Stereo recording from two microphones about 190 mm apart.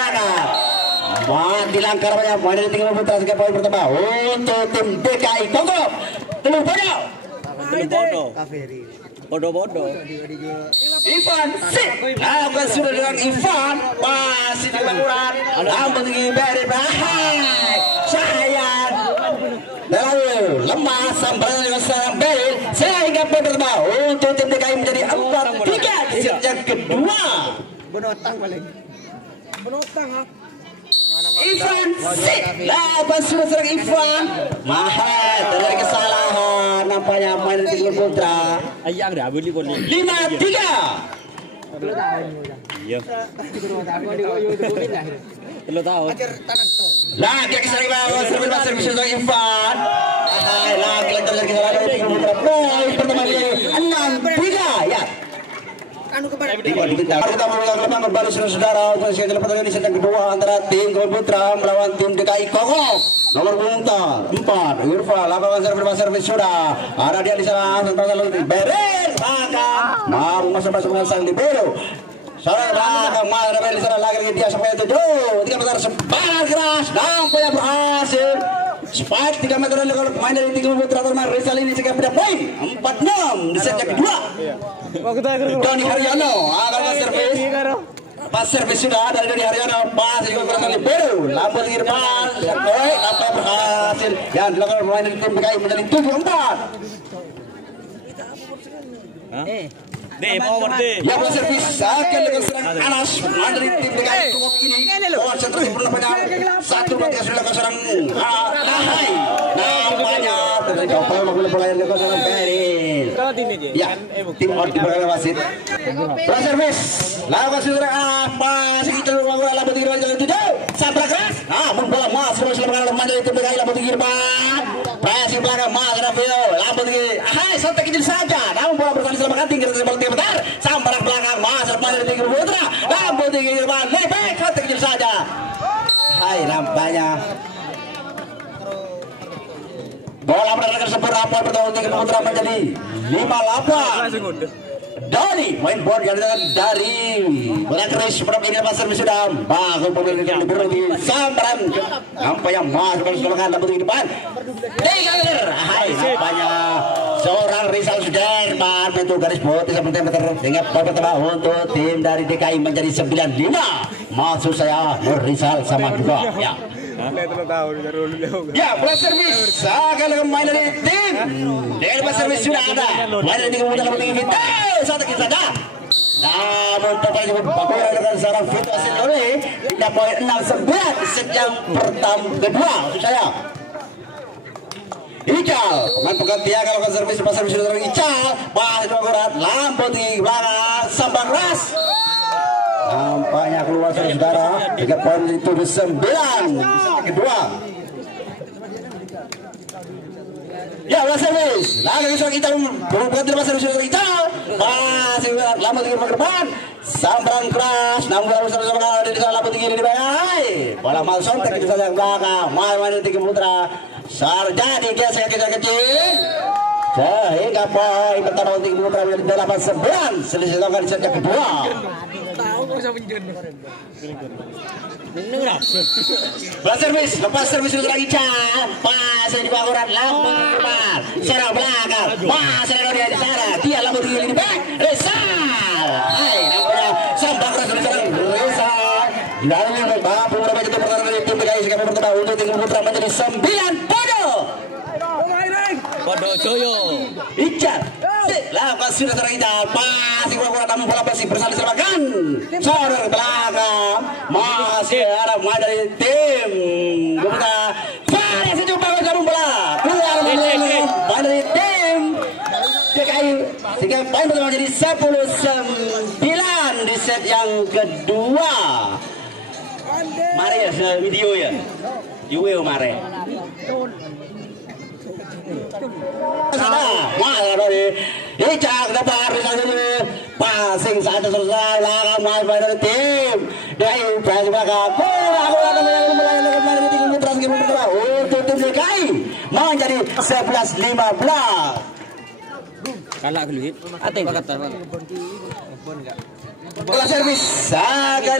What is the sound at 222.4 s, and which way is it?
Chatter, 50° right (ahead or behind).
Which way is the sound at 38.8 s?
40° right (ahead or behind).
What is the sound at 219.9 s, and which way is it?
A man's voice, 25° left (ahead or behind).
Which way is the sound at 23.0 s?
25° left (ahead or behind).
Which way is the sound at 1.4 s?
25° left (ahead or behind).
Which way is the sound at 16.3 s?
25° left (ahead or behind).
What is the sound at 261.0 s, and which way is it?
Music, 25° left (ahead or behind).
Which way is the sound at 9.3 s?
40° right (ahead or behind).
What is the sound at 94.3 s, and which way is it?
A man's voice, 25° left (ahead or behind).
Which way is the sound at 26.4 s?
25° left (ahead or behind).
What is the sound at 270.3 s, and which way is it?
A man's voice, 25° left (ahead or behind).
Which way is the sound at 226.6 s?
25° left (ahead or behind).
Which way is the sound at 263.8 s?
25° left (ahead or behind).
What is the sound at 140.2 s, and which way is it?
A man's voice, 25° left (ahead or behind).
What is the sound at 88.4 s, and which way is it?
A man's voice, 25° left (ahead or behind).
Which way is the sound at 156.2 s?
25° left (ahead or behind).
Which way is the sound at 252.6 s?
25° left (ahead or behind).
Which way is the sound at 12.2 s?
25° left (ahead or behind).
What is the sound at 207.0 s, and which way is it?
A man's voice, 25° left (ahead or behind).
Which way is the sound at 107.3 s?
25° left (ahead or behind).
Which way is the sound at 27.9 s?
55° right (ahead or behind).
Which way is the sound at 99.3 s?
50° right (ahead or behind).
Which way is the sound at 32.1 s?
25° left (ahead or behind).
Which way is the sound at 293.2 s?
40° right (ahead or behind).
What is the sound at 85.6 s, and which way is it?
A man's voice, 25° left (ahead or behind).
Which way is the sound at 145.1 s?
25° left (ahead or behind).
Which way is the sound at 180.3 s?
25° left (ahead or behind).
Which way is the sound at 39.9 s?
25° left (ahead or behind).